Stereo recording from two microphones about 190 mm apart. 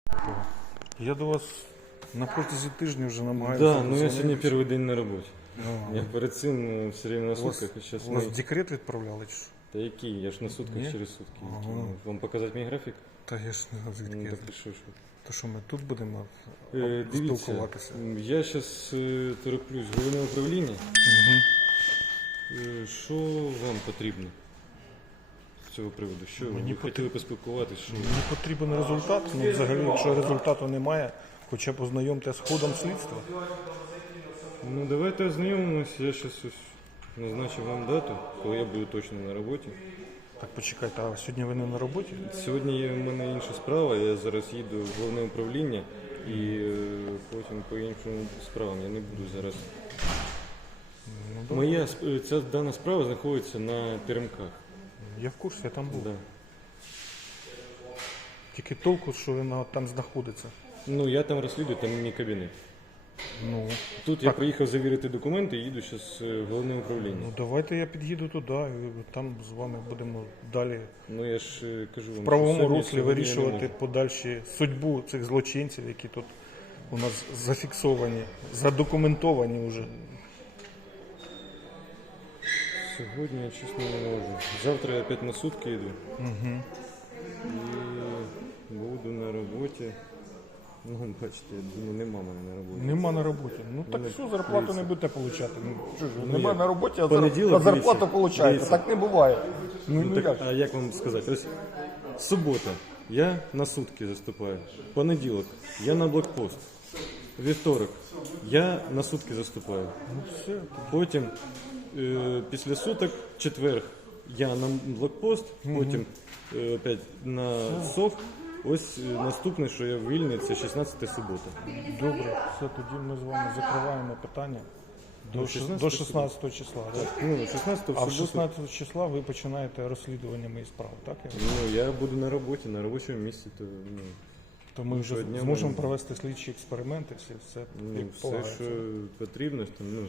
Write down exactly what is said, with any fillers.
Я до вас на протязі тижня вже намагаюся. Да, ну я сьогодні перший день на роботі. Ага. Я перед цим все время на сутках. У вас, вас ми... декрет відправляли чи що? Та який? Я ж на сутках Ні? через сутки. Ага. Вам показати мій графік? Та я ж не знаю, звідки. Ну, так, що, що? То що ми тут будемо е, спілкуватися? Я зараз е, тороплюсь в головне управління. Угу. Е, що вам потрібно з цього приводу? Що ви потрібно... хотіли поспілкуватися? Що... Мені потрібен результат. Ну, взагалі, якщо результату немає, хоча б ознайомте з ходом слідства. Ну давайте ознайомимося. Я зараз назначу вам дату, коли я буду точно на роботі. Так, почекайте, а сьогодні ви не на роботі? Сьогодні в мене інша справа, я зараз їду в головне управління і потім по іншим справам я не буду зараз. Ну, Моя, ця дана справа знаходиться на теремках. Я в курсі, я там був. Да. Тільки толку, що вона там знаходиться. Ну, я там розслідую, там мій кабінет. Ну, Тут так. я приїхав завірити документи і їду зараз в головне управління. Ну давайте я під'їду туди, і там з вами будемо далі ну, я ж кажу вам, в правовому руслі вирішувати подальші судьбу цих злочинців, які тут у нас зафіксовані, задокументовані вже. Сьогодні я чесно не можу. Завтра я опять на сутки йду. Угу. І буду на роботі. Ну, бачите, ну, нема мене на роботі. Нема на роботі. Ну так все, зарплату не будете отримати. Ну, що ж, ну, нема на роботі, а, зар... а зарплату отримаєте. Так не буває. Ну, ну, так, а як вам сказати? Ось субота. Я на сутки заступаю. Понеділок. Я на блокпост. Вівторок. Я на сутки заступаю. Ну, все. Потім е, після суток, четверг. Я на блокпост. Потім е, опять на СОВ. Ось наступне, що я вільний, це шістнадцята субота. Добре, все, тоді ми з вами закриваємо питання до шістнадцятого числа. Так, ну, шістнадцятого а в шістнадцятого числа ви починаєте розслідування моєї справи, так? Ну, я буду на роботі, на робочому місці. То, ну, то ми вже зможемо провести слідчі експерименти, все, все, ну, все що потрібно. Там, ну,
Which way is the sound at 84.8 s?
35° left (ahead or behind).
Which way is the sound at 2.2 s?
60° left (ahead or behind).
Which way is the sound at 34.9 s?
45° left (ahead or behind).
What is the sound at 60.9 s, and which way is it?
Speech, 30° left (ahead or behind).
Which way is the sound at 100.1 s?
10° left (ahead or behind).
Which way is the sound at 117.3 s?
10° left (ahead or behind).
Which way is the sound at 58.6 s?
50° left (ahead or behind).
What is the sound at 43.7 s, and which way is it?
A man's voice, 40° left (ahead or behind).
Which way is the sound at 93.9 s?
25° left (ahead or behind).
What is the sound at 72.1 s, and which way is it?
A man's voice, 50° left (ahead or behind).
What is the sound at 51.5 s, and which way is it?
Speech, 30° left (ahead or behind).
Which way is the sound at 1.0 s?
40° left (ahead or behind).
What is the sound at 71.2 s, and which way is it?
Speech, 30° left (ahead or behind).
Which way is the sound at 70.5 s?
50° left (ahead or behind).